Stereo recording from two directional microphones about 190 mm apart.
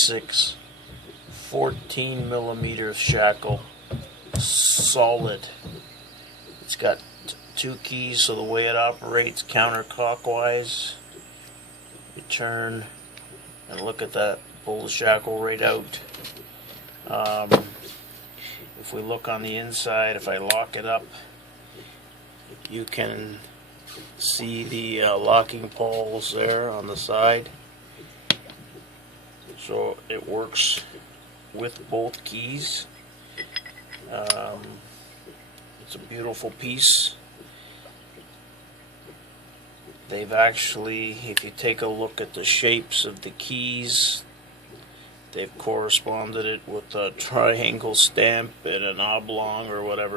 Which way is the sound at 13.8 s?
25° right (ahead or behind).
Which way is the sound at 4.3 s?
Centre (ahead or behind).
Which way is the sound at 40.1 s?
30° right (ahead or behind).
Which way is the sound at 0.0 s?
20° right (ahead or behind).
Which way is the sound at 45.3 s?
30° right (ahead or behind).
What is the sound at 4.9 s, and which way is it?
Speech, 25° right (ahead or behind).